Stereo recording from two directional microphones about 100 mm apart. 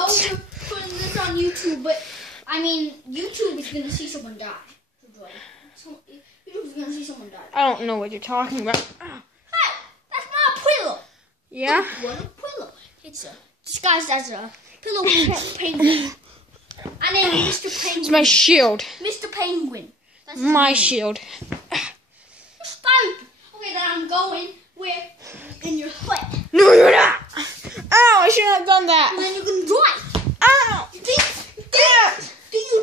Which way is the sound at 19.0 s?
30° right (ahead or behind).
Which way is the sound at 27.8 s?
30° right (ahead or behind).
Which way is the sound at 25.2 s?
20° right (ahead or behind).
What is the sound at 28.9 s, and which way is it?
A woman's voice, 90° right.